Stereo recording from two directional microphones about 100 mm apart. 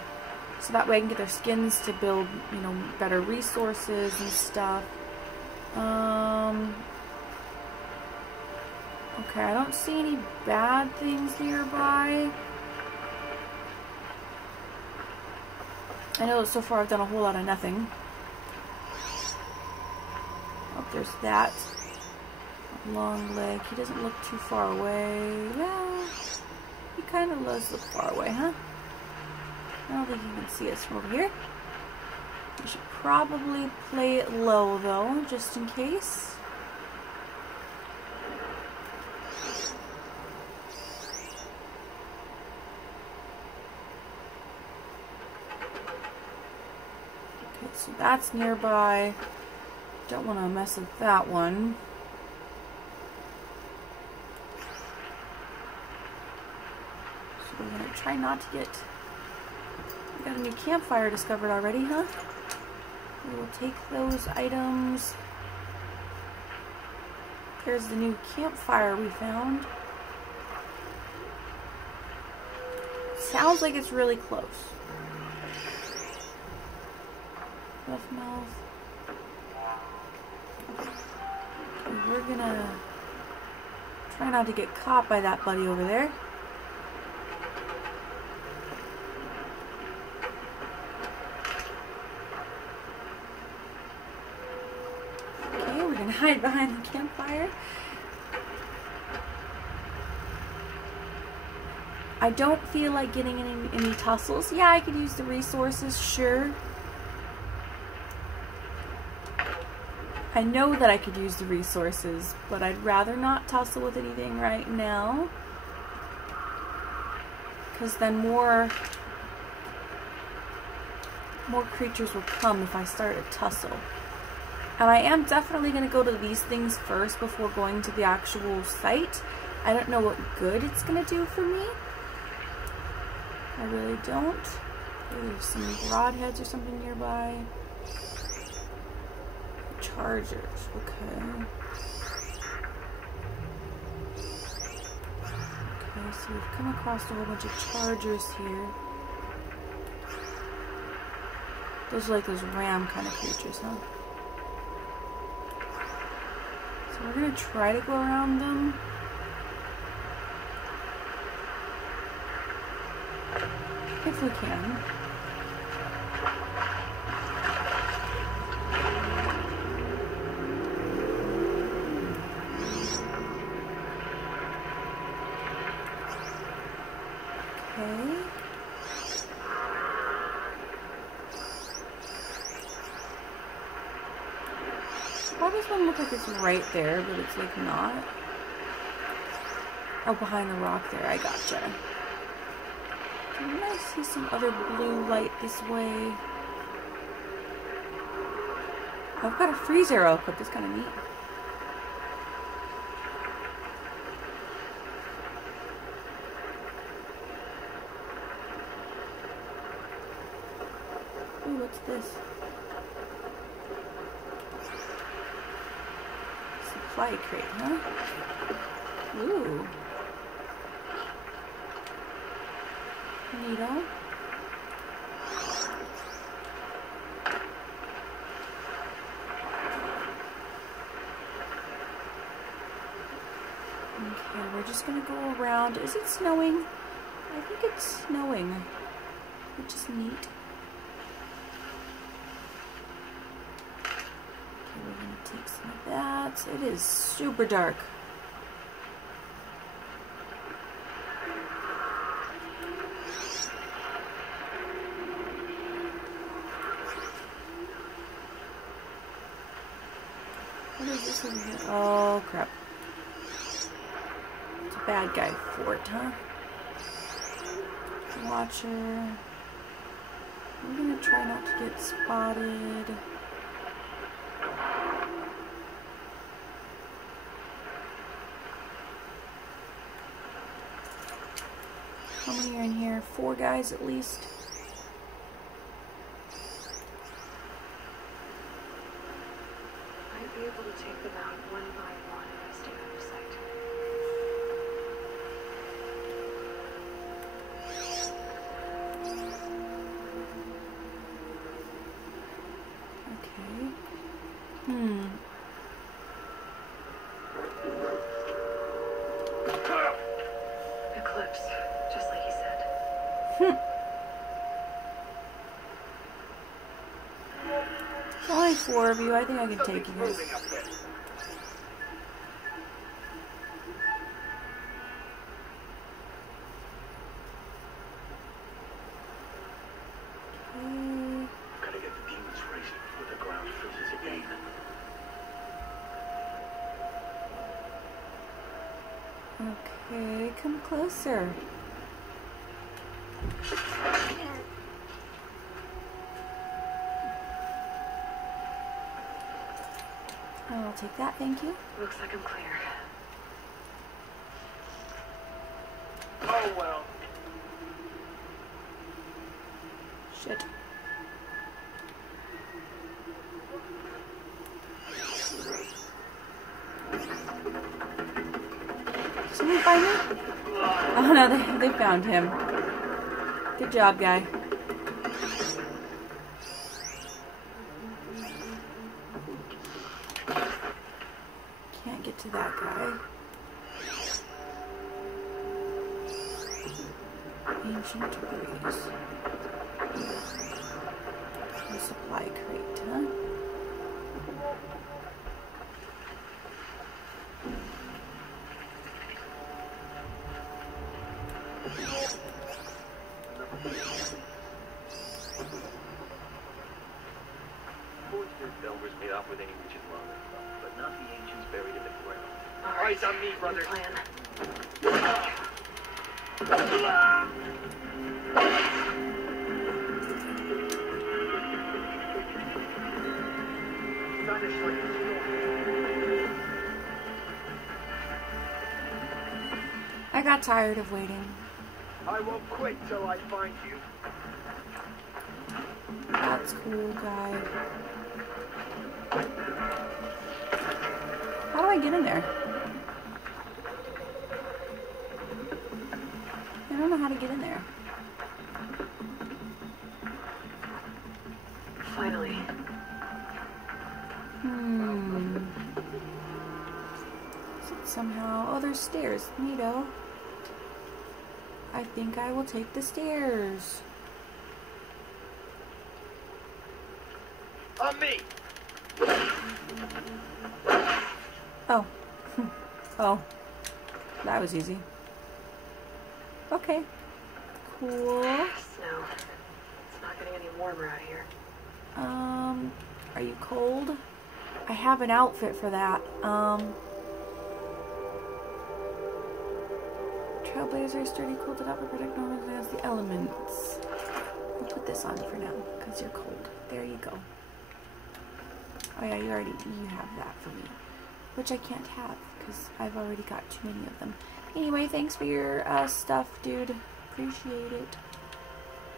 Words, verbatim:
so that way I can get their skins to build, you know, better resources and stuff. Um, okay, I don't see any bad things nearby. I know so far I've done a whole lot of nothing. Oh, there's that. Long leg. He doesn't look too far away. Well, he kind of does look far away, huh? I don't think you can see us from over here. I should probably play it low, though, just in case. Okay, so that's nearby. Don't want to mess with that one. So we're going to try not to get... We got a new campfire discovered already, huh? We will take those items. There's the new campfire we found. Sounds like it's really close. Left mouth. Okay, we're gonna try not to get caught by that buddy over there. Hide behind the campfire. I don't feel like getting any, any tussles. Yeah, I could use the resources, sure. I know that I could use the resources, but I'd rather not tussle with anything right now. Because then more, more creatures will come if I start a tussle. And I am definitely going to go to these things first before going to the actual site. I don't know what good it's going to do for me. I really don't. There's some broadheads or something nearby. Chargers, okay. Okay, so we've come across a whole bunch of chargers here. Those are like those ram kind of creatures, huh? We're going to try to go around them. If we can. Okay. Why does one look like it's right there, but it's like not? Oh, behind the rock there, I gotcha. Can I see some other blue light this way? I've got a freeze arrow equipped, it's kind of neat. Ooh, what's this? Supply crate, huh? Ooh. Neato. Okay, we're just gonna go around. Is it snowing? I think it's snowing, which is neat. Okay, we're gonna take some of that. It is super dark. What is this in here? Oh, crap. It's a bad guy fort, huh? Watcher. I'm gonna try not to get spotted. How many are in here? Four guys at least. I'd be able to take them out one by one and stay out of sight. Okay. Hmm. Eclipse, just like he said. Hmm. There's only four of you. I think I can take you guys. Okay, come closer. I'll take that, thank you. Looks like I'm clear. Oh well. Shit. Someone find me? Oh no, they, they found him. Good job, guy. Can't get to that guy. Ancient degrees. The supply crate, huh? Delvers made off with any region long enough, but not the ancients buried in the ground. All right, on me, brother. Plan. Vanish like the storm. I got tired of waiting. I won't quit till I find you. That's cool, guy. How do I get in there? I don't know how to get in there. Finally. Hmm. Is it somehow... Oh, there's stairs. Neato. I think I will take the stairs. On me! Oh. Oh. That was easy. Okay. Cool. Snow. It's not getting any warmer out here. Um, are you cold? I have an outfit for that. Um, Trailblazer, sturdy, cooled it up, and protect normal against the elements. I'll put this on for now, because you're cold. There you go. Oh yeah, you already, you have that for me. Which I can't have, because I've already got too many of them. Anyway, thanks for your uh, stuff, dude. Appreciate it.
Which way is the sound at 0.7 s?
25° right (ahead or behind).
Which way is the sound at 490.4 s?
25° right (ahead or behind).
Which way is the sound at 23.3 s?
25° right (ahead or behind).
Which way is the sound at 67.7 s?
25° right (ahead or behind).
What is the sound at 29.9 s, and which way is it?
Speech, 25° right (ahead or behind).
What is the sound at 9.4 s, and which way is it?
Speech, 25° right (ahead or behind).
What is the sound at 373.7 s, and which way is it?
A woman's voice, 25° right (ahead or behind).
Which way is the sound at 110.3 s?
25° right (ahead or behind).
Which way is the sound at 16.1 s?
25° right (ahead or behind).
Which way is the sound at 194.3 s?
20° right (ahead or behind).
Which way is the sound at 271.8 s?
25° right (ahead or behind).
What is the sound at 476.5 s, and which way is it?
A woman's voice, 25° right (ahead or behind).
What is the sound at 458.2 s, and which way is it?
A woman's voice, 30° right (ahead or behind).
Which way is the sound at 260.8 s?
5° left (ahead or behind).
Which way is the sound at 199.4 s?
25° right (ahead or behind).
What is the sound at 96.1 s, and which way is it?
Speech, 25° right (ahead or behind).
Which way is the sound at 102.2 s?
25° right (ahead or behind).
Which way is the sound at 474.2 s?
25° right (ahead or behind).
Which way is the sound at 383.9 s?
5° left (ahead or behind).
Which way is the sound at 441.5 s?
30° right (ahead or behind).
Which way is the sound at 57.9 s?
25° right (ahead or behind).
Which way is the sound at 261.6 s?
30° right (ahead or behind).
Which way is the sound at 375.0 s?
5° left (ahead or behind).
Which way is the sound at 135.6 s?
5° left (ahead or behind).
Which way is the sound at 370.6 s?
5° right (ahead or behind).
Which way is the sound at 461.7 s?
30° right (ahead or behind).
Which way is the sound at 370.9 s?
25° right (ahead or behind).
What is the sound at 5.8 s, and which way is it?
Speech, 25° right (ahead or behind).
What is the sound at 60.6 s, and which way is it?
Speech, 25° right (ahead or behind).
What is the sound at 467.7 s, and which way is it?
Speech, 5° right (ahead or behind).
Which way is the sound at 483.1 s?
25° right (ahead or behind).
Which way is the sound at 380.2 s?
Centre (ahead or behind).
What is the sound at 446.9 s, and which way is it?
Speech, 25° right (ahead or behind).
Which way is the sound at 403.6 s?
5° left (ahead or behind).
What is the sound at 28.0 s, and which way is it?
Speech, 20° right (ahead or behind).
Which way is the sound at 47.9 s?
25° right (ahead or behind).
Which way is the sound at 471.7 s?
30° right (ahead or behind).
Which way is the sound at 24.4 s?
25° right (ahead or behind).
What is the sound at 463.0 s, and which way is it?
Speech, 30° right (ahead or behind).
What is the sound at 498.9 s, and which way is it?
Speech, 25° right (ahead or behind).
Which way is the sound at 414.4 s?
Centre (ahead or behind).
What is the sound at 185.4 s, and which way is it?
Speech, 20° right (ahead or behind).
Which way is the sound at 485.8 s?
25° right (ahead or behind).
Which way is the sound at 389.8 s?
5° left (ahead or behind).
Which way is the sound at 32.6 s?
25° right (ahead or behind).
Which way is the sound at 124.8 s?
25° right (ahead or behind).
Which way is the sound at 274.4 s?
20° right (ahead or behind).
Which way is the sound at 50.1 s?
25° right (ahead or behind).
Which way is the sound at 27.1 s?
30° right (ahead or behind).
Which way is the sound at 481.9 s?
25° right (ahead or behind).